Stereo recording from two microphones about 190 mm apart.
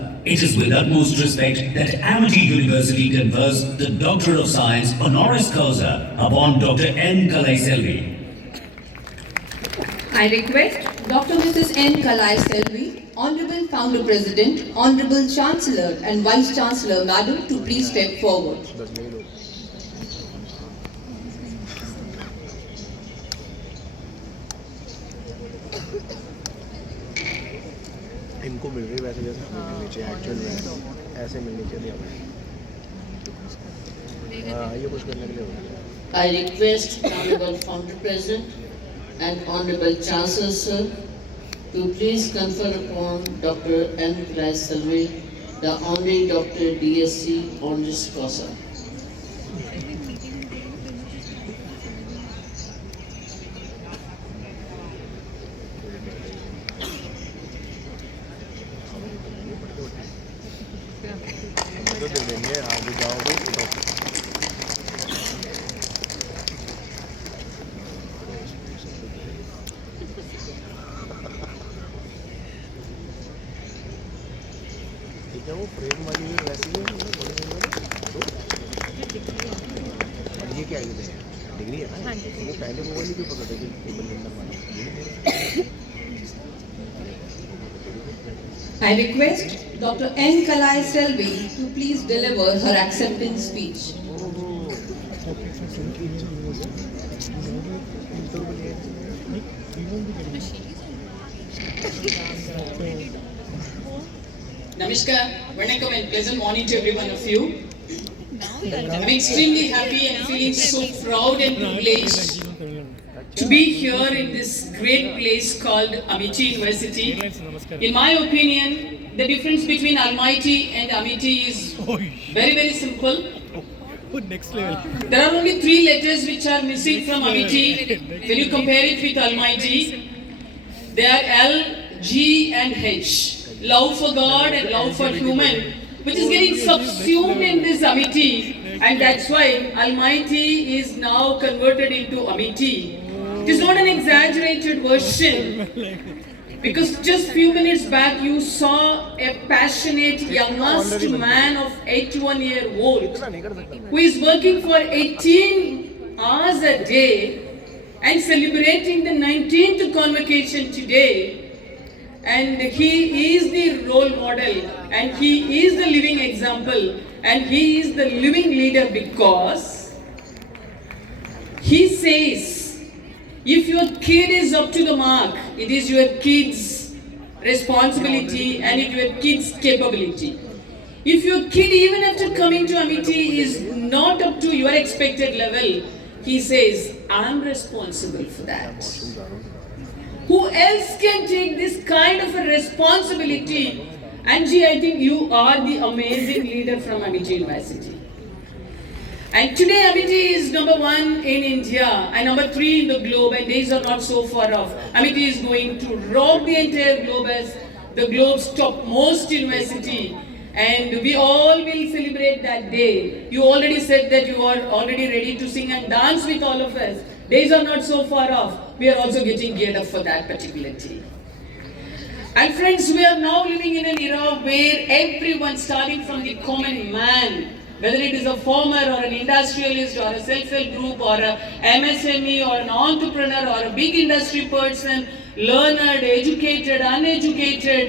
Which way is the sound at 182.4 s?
50° left (ahead or behind).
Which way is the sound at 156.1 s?
60° left (ahead or behind).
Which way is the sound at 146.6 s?
60° left (ahead or behind).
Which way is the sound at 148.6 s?
50° left (ahead or behind).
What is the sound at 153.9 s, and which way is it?
A woman's voice, 60° left (ahead or behind).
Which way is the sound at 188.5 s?
55° left (ahead or behind).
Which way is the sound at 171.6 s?
55° left (ahead or behind).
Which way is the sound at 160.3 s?
60° left (ahead or behind).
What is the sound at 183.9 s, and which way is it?
A woman's voice, 50° left (ahead or behind).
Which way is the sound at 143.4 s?
60° left (ahead or behind).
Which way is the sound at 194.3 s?
60° left (ahead or behind).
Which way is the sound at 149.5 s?
55° left (ahead or behind).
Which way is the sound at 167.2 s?
60° left (ahead or behind).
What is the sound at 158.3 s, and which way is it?
A woman's voice, 55° left (ahead or behind).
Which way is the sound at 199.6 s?
55° left (ahead or behind).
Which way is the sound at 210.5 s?
55° left (ahead or behind).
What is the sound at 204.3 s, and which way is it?
Speech, 55° left (ahead or behind).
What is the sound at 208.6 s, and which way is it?
Speech, 55° left (ahead or behind).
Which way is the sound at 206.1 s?
50° left (ahead or behind).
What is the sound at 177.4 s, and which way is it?
A woman's voice, 55° left (ahead or behind).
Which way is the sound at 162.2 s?
60° left (ahead or behind).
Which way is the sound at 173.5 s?
60° left (ahead or behind).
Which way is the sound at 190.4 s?
55° left (ahead or behind).